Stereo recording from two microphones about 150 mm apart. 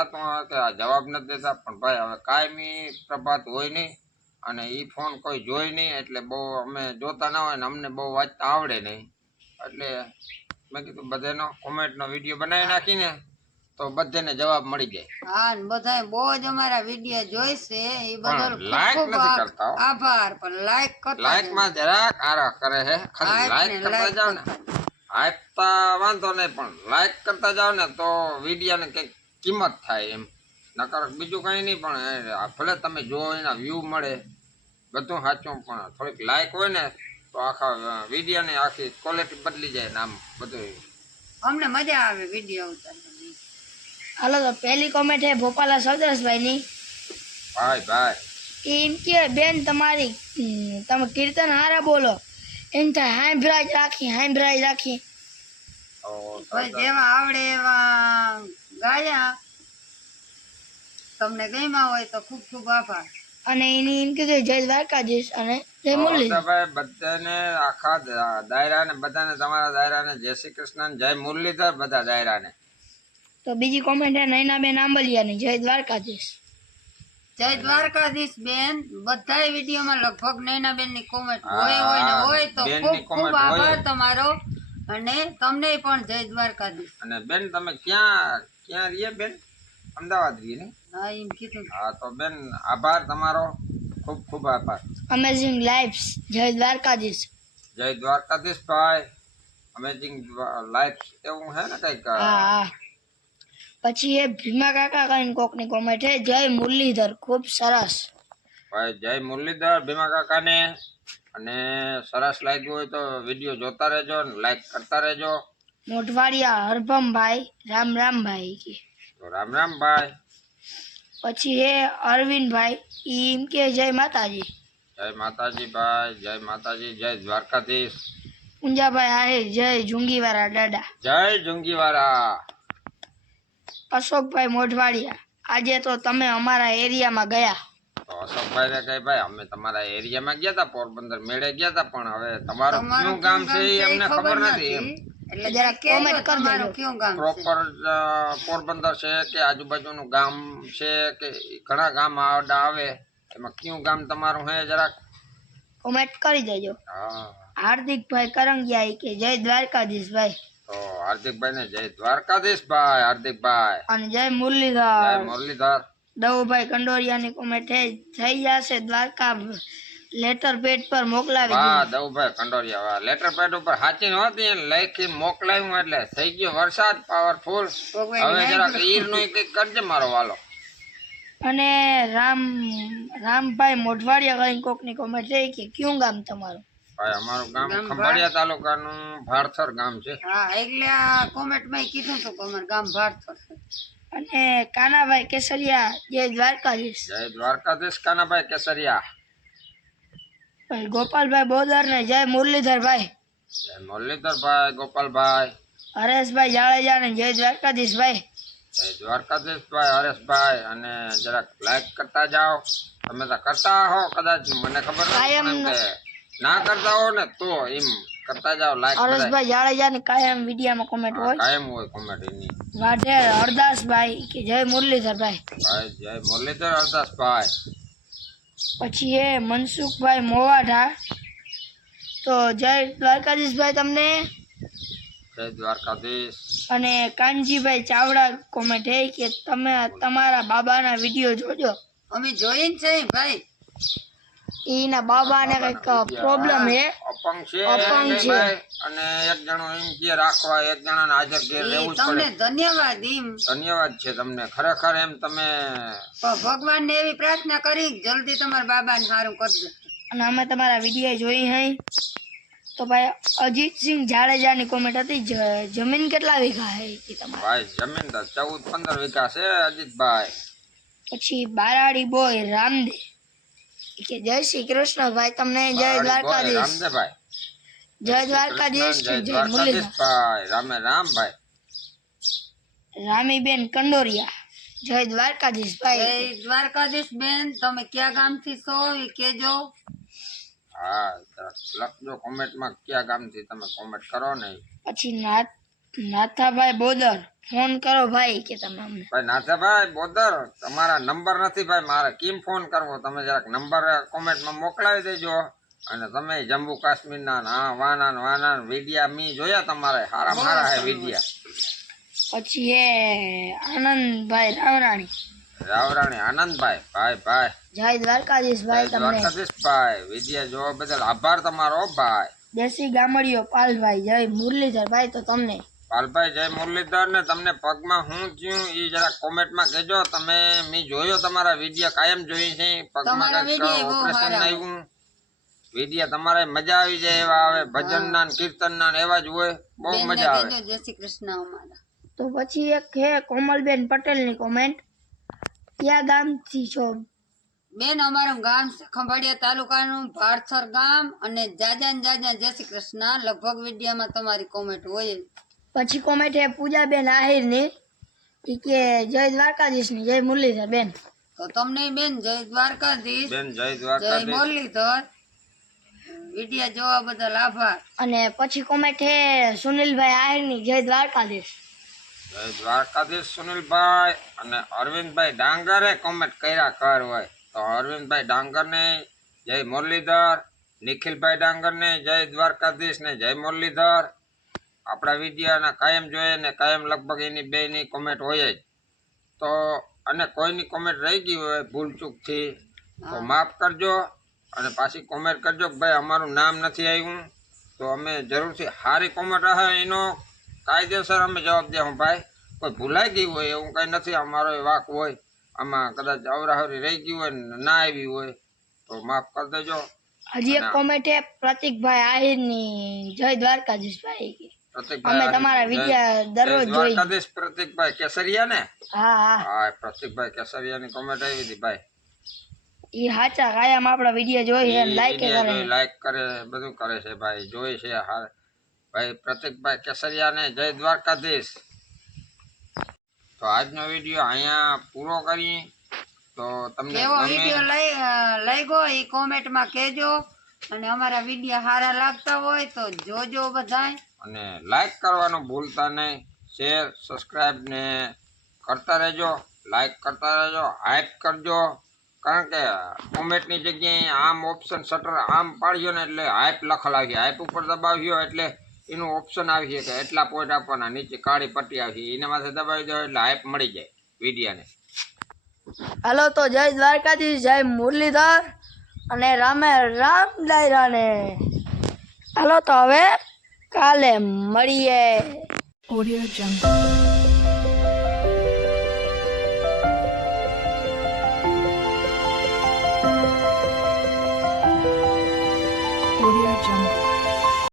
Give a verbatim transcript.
જવાબ નથી દેતા, પણ ભાઈ હવે કાયમી પ્રભાત હોય નહીં અને એ ફોન કોઈ જોઈ નહીં, એટલે બહુ અમે જોતા ના હોય ને અમને બહુ વાંચતા આવડે નહીં, એટલે મેં કીધું બધાનો કોમેન્ટનો વિડીયો બનાવી નાખીને તો બધાને જવાબ મળી જાય. હા, બધાએ બહુ જ અમારા વિડીયો જોઈશે, એ બદલ લાઈક નથી કરતા, આભાર. પણ લાઈક કરતા, લાઈક માં જરાક આરા કરે છે, ખાલી લાઈક કરતા જાવ ને, આપતા વાંધો નહીં પણ લાઈક કરતા જાવ ને તો વિડીયોને કંઈક કિંમત થાય એમ, નકર બીજું કંઈ નહીં. પણ ભલે તમે જો એના વ્યૂ મળે બધું સાચું, પણ થોડીક લાઈક હોય ને તો આખા વિડીયોની આખી ક્વોલિટી બદલી જાય ને આમ બધું અમને મજા આવે વિડીયો ઉતારવાની. હાલો તો પહેલી કોમેન્ટ છે ભોપાલા સૌદરસભાઈની. ભાઈ ભાઈ એમ કે બેન તમારી તમે કીર્તન હારા બોલો, એમ થાય હાંભરાજ રાખી હાંભરાજ રાખી જેમાં આવડે એવા ગાયા. તમને ગમ્યા હોય તો ખૂબ ખૂબ આભાર. અને એની એમ કીધું જય દ્વારકાધીશ અને જય મુરલીધર. બધાને આખા દાયરાને બધાને તમારા દાયરાને જય શ્રી કૃષ્ણ, જય મુરલીધર બધા દાયરાને. તો બીજી કોમેન્ટ છે નૈનાબેન આંબલિયાની, જય દ્વારકાધીશ. જય દ્વારકાધીશ બેન. બધા વિડીયોમાં લગભગ નૈનાબેન ની કોમેન્ટ હોય હોય ને હોય તો ખૂબ ખૂબ આભાર તમારો, અને તમને પણ જય દ્વારકાધીશ. અને બેન તમે ક્યાં ક્યાં રહીએ બેન? અમદાવાદ રહીએ ને? હા એમ કીધું. હા તો બેન આભાર તમારો, ખૂબ ખૂબ આભાર. અમેઝિંગ લાઈફ્સ, જય દ્વારકાધીશ. જય દ્વારકાધીશ ભાઈ. અમેઝિંગ લાઈફ્સ એવું હે ને કઈક. હા. પછી એ ભીમા કાકા કઈને કોકની કોમેન્ટ છે, જય મુરલીધર, ખૂબ સરસ. ભાઈ જય મુરલીધર ભીમા કાકાને. અને સરસ લાગ્યું હોય તો વિડીયો જોતા રહેજો, લાઈક કરતા રહેજો. મોઢવાડિયા હરભમભાઈ, રામ રામ ભાઈ કે. તો રામ રામ ભાઈ. પછી હે અરવિંદભાઈ, એમ કે જય માતાજી. જય માતાજી ભાઈ, જય માતાજી, જય દ્વારકાધીશ. ઊંજાભાઈ આહે, જય જુંગીવાળા દાદા. જય જુંગીવાળા. અશોકભાઈ મોઢવાડિયા, આજે તો તમે અમારા એરિયામાં ગયા. તો અશોકભાઈ ને કઈ ભાઈ અમે તમારા એરિયામાં ગયા હતા, પોરબંદર મેળે ગયા હતા, પણ હવે તમારું કયું ગામ છે એ અમને ખબર નથી એમ, એટલે જરા કોમેન્ટ કરી દેજો કયું ગામ છે. પ્રોપર પોરબંદર છે કે આજુબાજુનું ગામ છે કે ઘણા ગામ આવે, એમાં કયું ગામ તમારું હે જરાક કોમેન્ટ કરી દેજો. હા. હાર્દિકભાઈ કરંગિયા કે જય દ્વારકાધીશ ભાઈ. તો હાર્દિકભાઈ ને જય દ્વારકાધીશ ભાઈ. હાર્દિકભાઈ અને જય મુરલીધર. જય મુરલીધર. દવુભાઈ કંડોરિયાની કોમેન્ટ છે, થઈ જશે દ્વારકા લેટર પેડ પર મોકલાવી. વાહ દવુભાઈ કંડોરિયા, વાહ. લેટર પેડ ઉપર સાચી નહોતી લખી મોકલાવ્યું એટલે થઈ ગયો વરસાદ પાવરફુલ. હવે જરાક ઈર નું કઈક કરજે મારો વાલો. અને રામ રામભાઈ મોઢવાડિયા કઈ કોક ની કોમેન્ટ છે કે કયું ગામ તમારું? ભાઈ અમારું ગામ ખંભાળિયા તાલુકાનું ભાડથર ગામ છે. હા એટલે આ કોમેન્ટ માં કીધું તો કે અમારું ગામ ભાડથર. અને કાનાભાઈ કેસરિયા, જય દ્વારકાધીશ. જય દ્વારકાધીશ કાનાભાઈ કેસરિયા. ભાઈ ગોપાલભાઈ બોદર ને જય મુરલીધરભાઈ. જય મુરલીધરભાઈ ગોપાલભાઈ. હરેશભાઈ જાડેજા ને જય દ્વારકાધીશ ભાઈ. જય દ્વારકાધીશ ભાઈ હરેશભાઈ. અને જરાક લાઈક કરતા જાઓ, તમે તો કરતા હો કદાચ, મને ખબર નથી, ના કરતા હો ને તો એમ કરતા જાઓ લાઈક. હરેશભાઈ જાડેજા ની કાયમ વિડીયોમાં કોમેન્ટ હોય, કાયમ હોય કોમેન્ટ એની. વાઢેર હરદાસભાઈ કે જય મુરલીધરભાઈ. ભાઈ જય મુરલીધર હરદાસભાઈ. પછી એ મનસુખભાઈ મોવાઢા, તો જય દ્વારકાધીશ ભાઈ તમને. જય દ્વારકાધીશ. અને કાનજીભાઈ ચાવડા કોમેન્ટ હે કે તમે તમારા બાબાના વિડીયો જોજો. અમે જોઈને છે ભાઈ. એના બાબાને કઈક પ્રોબ્લેમ હે, અપંગ છે, અપંગ છે. અને એક જણો એમ કે રાખવા, એક જણાને હાજર ઘેર રહેવું પડે. તમને ધન્યવાદ. એમ ધન્યવાદ છે તમને ખરેખર. એમ તમે ભગવાનને એવી પ્રાર્થના કરી જલ્દી તમારા બાબાને સારું કરજો. અને અમે તમારા વિડીયો જોઈ હે. તો ભાઈ અજીતસિંહ જાડેજાની કોમેન્ટ હતી, જમીન કેટલા વીઘા છે તમારે? ભાઈ જમીન તો ચૌદ પંદર વીઘા છે અજીતભાઈ. પછી બારાડી બોય રામદે કે જય શ્રી કૃષ્ણ ભાઈ, તમને જય દ્વારકાધીશ. રામદેભાઈ જય દ્વારકાધીશ. જય મુરલીધર રામે રામ ભાઈ. રામીબેન કંડોરિયા જય દ્વારકાધીશ ભાઈ. જય દ્વારકાધીશ બેન, તમે ક્યાં ગામથી છો એ કેજો. હા લખજો કોમેન્ટમાં ક્યાં ગામથી તમે કોમેન્ટ કરો ને. પછી નાથાભાઈ બોદર ફોન કરો ભાઈ કે તમે અમને. ભાઈ નાથાભાઈ બોદર તમારા નંબર નથી ભાઈ, મારે કેમ ફોન કરવો? તમે જરાક નંબર કોમેન્ટમાં મોકલાવી દેજો. અને તમે જમ્મુ કાશ્મીરના હા વાના વાના વિડિયા મી જોયા તમારે, હારા મારા હે વિડિયા. પછી એ આનંદભાઈ રાવરાણી રાવરાણી આનંદભાઈ ભાઈ ભાઈ જય દ્વારકાધીશ ભાઈ. તમને દ્વારકાધીશ ભાઈ વિડિયા જોવા બદલ આભાર તમારો ભાઈ. દેશી ગામડીઓ પાલભાઈ જય મુરલીધર ભાઈ. તો તમને પાલભાઈ જય મુરલીધર ને તમને પગમાં હું થયું એ જરા કોમેન્ટમાં કહેજો. તમે મેં જોયો તમારા વિડિયા કાયમ જોઈ છે, પગમાં ઓપરેશન આવ્યું વિડિયા તમારે મજા આવી જાય એવા આવે, ભજન ના કીર્તન ના એવા જ હોય, બહુ મજા આવે. જય શ્રી કૃષ્ણ અમારા. તો પછી એક છે કોમલબેન પટેલ ની કોમેન્ટ, ક્યાં ગામ થી છો બેન? અમારું ગામ ખંભાળિયા તાલુકાનું ભાડસર ગામ અને જાજા જાજા જય શ્રી કૃષ્ણ. લગભગ વિડિયામાં તમારી કોમેન્ટ હોય. પછી કોમેન્ટ હે પૂજાબેન આહિર ની કે જય દ્વારકાધીશ ની જય મુરલીધર બેન. તો તમને બેન જય દ્વારકાધીશ બેન. જય દ્વારકાધીશ જય મુરલીધર. વિડિયા જોવા બદલ આભાર. અને પછી કોમેન્ટ હે સુનિલભાઈ આહિર ની જય દ્વારકાધીશ. જય દ્વારકાધીશ સુનિલભાઈ. અને અરવિંદભાઈ ડાંગરે કોમેન્ટ કર્યા કર હોય તો અરવિંદભાઈ ડાંગર ને જય મુરલીધર, નિખિલભાઈ ડાંગર ને જય દ્વારકાધીશ ને જય મુરલીધર. આપણા વિડિયાના કાયમ જોઈએ ને કાયમ લગભગ એની બે ની કોમેન્ટ હોય જ. તો અને કોઈની કોમેન્ટ રહી ગઈ હોય ભૂલચૂક થી તો માફ કરજો અને પાછી કોમેન્ટ કરજો કે ભાઈ અમારું નામ નથી આવ્યું. તો અમે જરૂરથી સારી કોમેન્ટ રહે એનો કાયદેસર અમે જવાબ દેવું ભાઈ. કોઈ ભૂલાઈ ગયું હોય એવું કંઈ નથી, અમારો વાક હોય આમાં કદાચ અવરાહરી રહી ગયું હોય ના આવી હોય તો માફ કરી દેજો. હજી એક કોમેન્ટ હે પ્રતિકભાઈ આહિર ની જય દ્વારકાધીશ ભાઈ. અમે તમારા વિડિયા દરરોજ જોઈ. દ્વારકાધીશ પ્રતિકભાઈ કેસરિયા ને? હા હા હા પ્રતિકભાઈ કેસરિયા ની કોમેન્ટ આવી હતી ભાઈ. ઈ હાચા કાયમ આપણા વિડિયા જોઈ એમ લાઈક કરે લાઈક કરે બધું કરે છે ભાઈ, જોઈ છે ભાઈ. પ્રતિકભાઈ કેસરિયા ને જય દ્વારકાધીશ. તો આજનો વિડિયો અહીંયા પૂરો કરી. તો તમને કેવો વિડિયો લાગ્યો એ કોમેન્ટમાં કહેજો. અને અમારા વિડિયા સારા લાગતા હોય તો જોજો બધાય. અને લાઈક કરવાનું ભૂલતા નહીં, શેર સબસ્ક્રાઇબ ને કરતા રહેજો, લાઈક કરતા રહેજો, હાઈપ કરજો. કારણ કે કોમેન્ટની જગ્યાએ આમ ઓપ્શન શટર આમ પાડ્યો ને એટલે હાઈપ લખેલાવી, હાઈપ ઉપર દબાવ્યો એટલે એનું ઓપ્શન આવી છે કે એટલા પોઈન્ટ આપવાના, નીચે કાળી પટ્ટી આવી એના માથે દબાવી દો એટલે હાઈપ મળી જાય વિડિયાને. હાલો તો જય દ્વારકાધીશ જય મુરલીધર અને રામે રામ ડાયરાને. હાલો તો હવે કાલે મળીએ. ઓડિયો જંગલ.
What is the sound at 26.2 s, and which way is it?
Speech, 20° right (ahead or behind).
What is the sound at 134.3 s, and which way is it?
A woman's voice, 40° right (ahead or behind).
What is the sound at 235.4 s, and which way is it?
Speech, centre (ahead or behind).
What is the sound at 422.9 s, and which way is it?
A woman's voice, 90° right.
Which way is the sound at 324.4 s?
55° right (ahead or behind).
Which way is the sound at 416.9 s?
5° left (ahead or behind).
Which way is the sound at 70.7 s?
10° right (ahead or behind).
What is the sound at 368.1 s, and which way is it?
A woman's voice, 90° right.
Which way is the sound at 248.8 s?
20° left (ahead or behind).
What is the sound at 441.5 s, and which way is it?
Speech, 55° right (ahead or behind).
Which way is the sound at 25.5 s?
5° left (ahead or behind).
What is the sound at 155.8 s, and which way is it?
A woman's voice, 50° right (ahead or behind).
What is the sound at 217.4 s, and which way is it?
A man's voice, centre (ahead or behind).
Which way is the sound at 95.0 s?
75° right (ahead or behind).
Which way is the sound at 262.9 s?
45° right (ahead or behind).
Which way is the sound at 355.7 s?
90° right.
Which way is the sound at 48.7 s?
75° right (ahead or behind).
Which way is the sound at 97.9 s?
10° right (ahead or behind).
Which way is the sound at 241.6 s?
35° right (ahead or behind).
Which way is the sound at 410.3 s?
90° right.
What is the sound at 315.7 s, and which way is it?
A man's voice, 5° left (ahead or behind).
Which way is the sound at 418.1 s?
5° left (ahead or behind).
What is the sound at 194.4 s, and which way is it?
A man's voice, 50° right (ahead or behind).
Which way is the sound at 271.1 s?
60° right (ahead or behind).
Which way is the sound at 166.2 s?
40° right (ahead or behind).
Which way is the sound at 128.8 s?
40° right (ahead or behind).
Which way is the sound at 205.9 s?
40° right (ahead or behind).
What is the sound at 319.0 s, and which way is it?
A man's voice, 5° left (ahead or behind).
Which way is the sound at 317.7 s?
90° right.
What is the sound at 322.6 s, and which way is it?
Speech, 90° right.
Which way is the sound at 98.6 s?
5° left (ahead or behind).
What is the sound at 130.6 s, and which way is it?
A woman's voice, 35° right (ahead or behind).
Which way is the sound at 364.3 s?
25° right (ahead or behind).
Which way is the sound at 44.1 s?
80° right.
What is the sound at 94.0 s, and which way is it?
Speech, 5° right (ahead or behind).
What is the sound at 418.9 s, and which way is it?
Speech, 70° right (ahead or behind).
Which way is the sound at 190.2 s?
30° right (ahead or behind).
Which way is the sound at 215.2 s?
55° right (ahead or behind).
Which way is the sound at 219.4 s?
50° right (ahead or behind).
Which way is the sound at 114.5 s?
Centre (ahead or behind).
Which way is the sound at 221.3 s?
Centre (ahead or behind).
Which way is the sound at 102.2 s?
65° right (ahead or behind).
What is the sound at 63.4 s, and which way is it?
A woman's voice, 65° right (ahead or behind).